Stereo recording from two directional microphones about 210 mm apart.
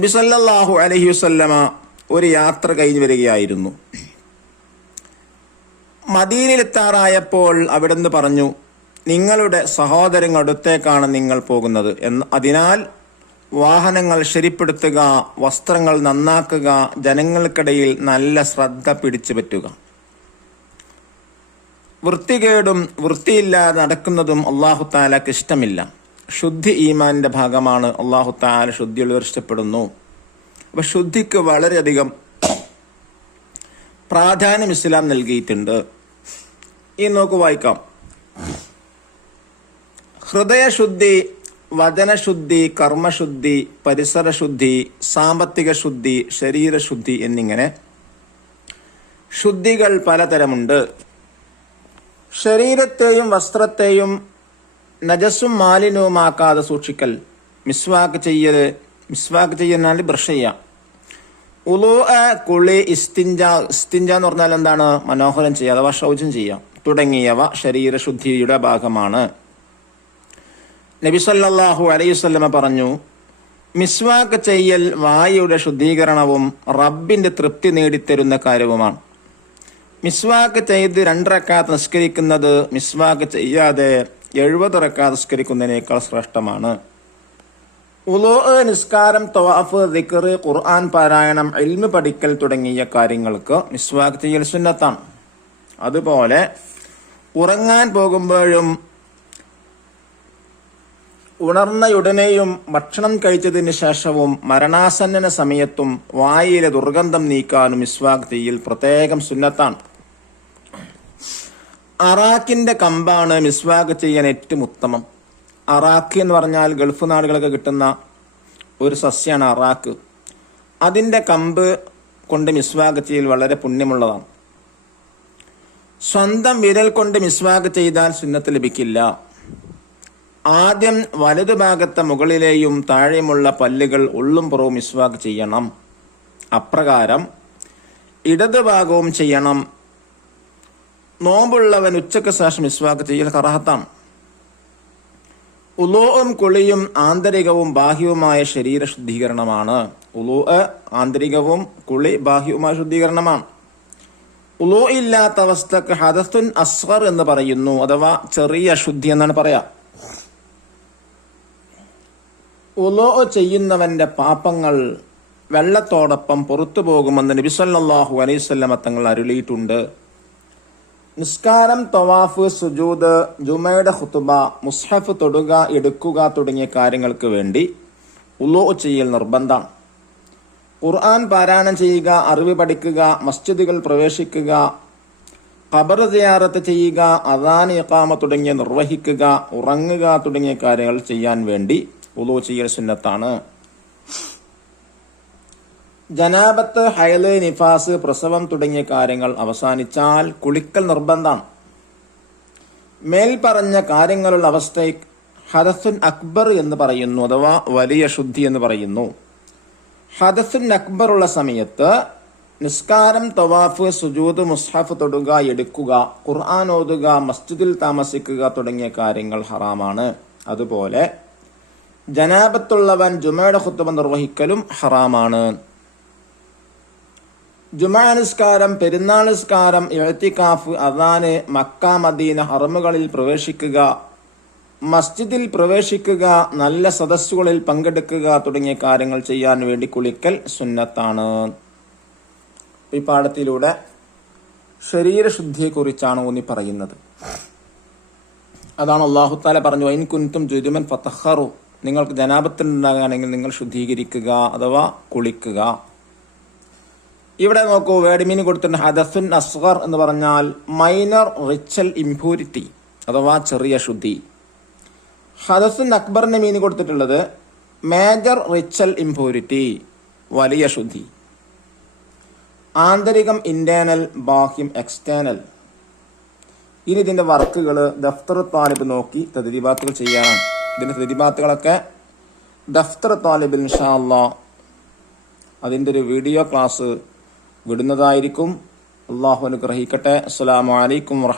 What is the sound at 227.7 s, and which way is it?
A man's voice, 35° left (ahead or behind).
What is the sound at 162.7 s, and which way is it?
A man's voice, 25° left (ahead or behind).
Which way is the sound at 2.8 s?
55° left (ahead or behind).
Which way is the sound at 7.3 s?
50° left (ahead or behind).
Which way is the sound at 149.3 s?
50° left (ahead or behind).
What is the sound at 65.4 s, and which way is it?
Speech, 50° left (ahead or behind).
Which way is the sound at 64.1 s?
35° left (ahead or behind).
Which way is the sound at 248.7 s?
25° left (ahead or behind).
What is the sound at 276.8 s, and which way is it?
Speech, 25° left (ahead or behind).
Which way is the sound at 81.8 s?
55° left (ahead or behind).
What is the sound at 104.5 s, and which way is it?
A man's voice, 35° left (ahead or behind).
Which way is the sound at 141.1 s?
45° left (ahead or behind).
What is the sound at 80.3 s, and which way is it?
A man's voice, 35° left (ahead or behind).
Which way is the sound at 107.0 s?
45° left (ahead or behind).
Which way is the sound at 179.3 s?
30° left (ahead or behind).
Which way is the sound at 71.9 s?
55° left (ahead or behind).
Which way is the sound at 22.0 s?
45° left (ahead or behind).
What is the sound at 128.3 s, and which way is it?
A man's voice, 60° left (ahead or behind).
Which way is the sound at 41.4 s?
35° left (ahead or behind).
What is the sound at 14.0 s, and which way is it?
Speech, 55° left (ahead or behind).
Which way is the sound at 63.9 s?
60° left (ahead or behind).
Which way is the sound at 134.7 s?
35° left (ahead or behind).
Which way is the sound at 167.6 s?
40° left (ahead or behind).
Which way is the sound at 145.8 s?
40° left (ahead or behind).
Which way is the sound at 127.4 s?
40° left (ahead or behind).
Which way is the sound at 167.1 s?
60° left (ahead or behind).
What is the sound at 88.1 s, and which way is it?
A man's voice, 45° left (ahead or behind).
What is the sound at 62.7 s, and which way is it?
Speech, 55° left (ahead or behind).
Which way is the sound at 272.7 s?
30° left (ahead or behind).